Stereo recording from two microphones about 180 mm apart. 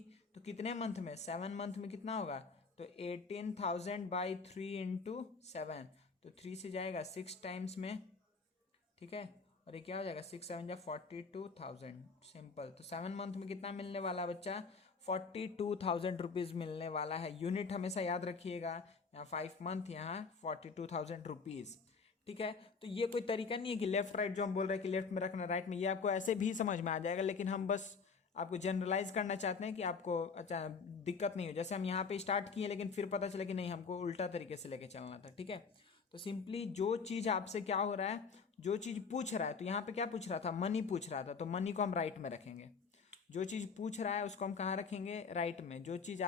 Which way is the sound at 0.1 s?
35° left (ahead or behind).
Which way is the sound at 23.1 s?
30° left (ahead or behind).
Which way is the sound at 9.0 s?
35° left (ahead or behind).